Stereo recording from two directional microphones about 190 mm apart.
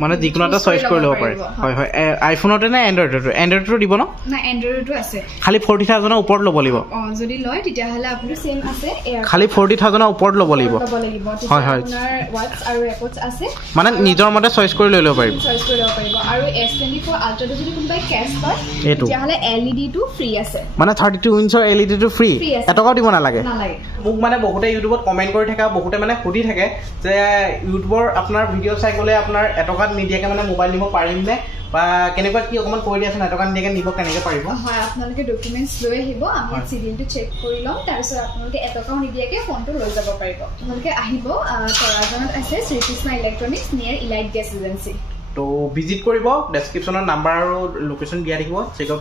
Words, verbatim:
মানে যিকোনোটা চয়েস কৰি ল'ব পাৰে হয় হয় আইফোনতে না এন্ড্ৰইডটো এন্ড্ৰইডটো দিব ন না এন্ড্ৰইডটো আছে খালি forty thousand ৰ ওপৰত ল'ব লাগিব অ যদি লয় তেতিয়া হলে আপুনি সেম আছে খালি forty thousand ৰ ওপৰত ল'ব লাগিব হয় হয় আপোনাৰ ওয়াটস আৰু ৰেকৰ্ডছ আছে মানে নিজৰ মতে চয়েস কৰি লৈ ল'ব পাৰিব চয়েস কৰি ল'ব পাৰিব আৰু S twenty-four আল্ট্ৰাটো যদি কোনবাই ক্যাশ পায় তেতিয়া হলে L E D টো ফ্ৰী আছে মানে thirty-two ইঞ্চৰ L E D টো ফ্ৰী এটকাও দিব নালাগে নালাগে মোক মানে বহুতে ইউটিউবত কমেন্ট কৰি থাকা বহুতে মানে সুধি থাকে যে ইউটিউবৰ আপোনাৰ ভিডিও চাই গলে আপোনাৰ এটকা নিদিয়াকে মানে মোবাইল নিব পাৰিম নে বা কেনেকুৱা কি অকমান কৈ দিয়াছ না এটকা নিদিয়াকে নিব কেনেকৈ পাৰিব হয় আপোনালোকে ডকুমেন্টস লৈ আহিব আমি সিডিলটো চেক কৰি লম তাৰপিছত আপোনালোকে এটকাও নিদিয়াকে ফোনটো লৈ যাব পাৰিব আপোনালোকে আহিব তৰাজনত আছে শ্ৰী কৃষ্ণ ইলেক্ট্ৰনিক্স নিয়াৰ ইলাইট গেছ এজেন্সি তো ভিজিট কৰিব ডেসক্ৰিপচনৰ নাম্বাৰ আৰু লোকেশন দিয়া থাকিব চেক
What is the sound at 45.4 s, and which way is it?
Speech, centre (ahead or behind).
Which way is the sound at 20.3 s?
20° left (ahead or behind).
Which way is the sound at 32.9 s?
5° left (ahead or behind).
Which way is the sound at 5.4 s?
10° left (ahead or behind).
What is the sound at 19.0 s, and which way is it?
Speech, centre (ahead or behind).